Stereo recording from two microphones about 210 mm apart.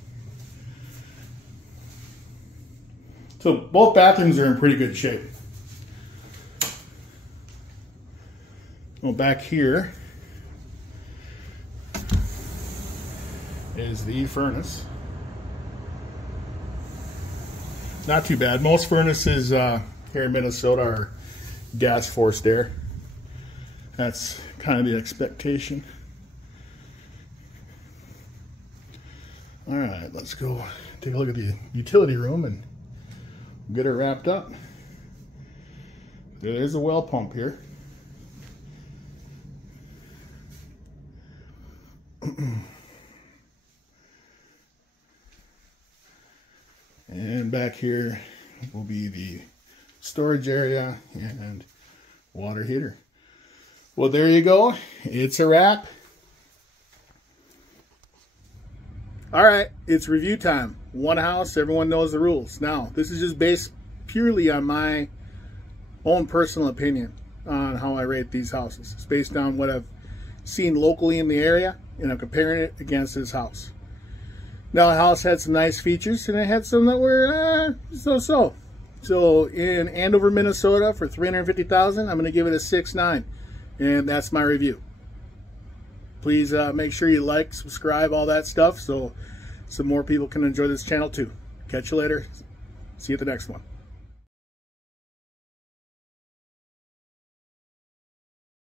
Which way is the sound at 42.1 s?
15° left (ahead or behind).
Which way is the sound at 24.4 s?
25° left (ahead or behind).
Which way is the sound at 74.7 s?
15° left (ahead or behind).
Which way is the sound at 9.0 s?
40° left (ahead or behind).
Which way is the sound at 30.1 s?
30° left (ahead or behind).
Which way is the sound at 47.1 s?
30° left (ahead or behind).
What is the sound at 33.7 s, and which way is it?
Speech, 25° left (ahead or behind).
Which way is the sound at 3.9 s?
30° left (ahead or behind).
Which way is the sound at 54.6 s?
30° left (ahead or behind).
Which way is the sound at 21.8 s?
15° left (ahead or behind).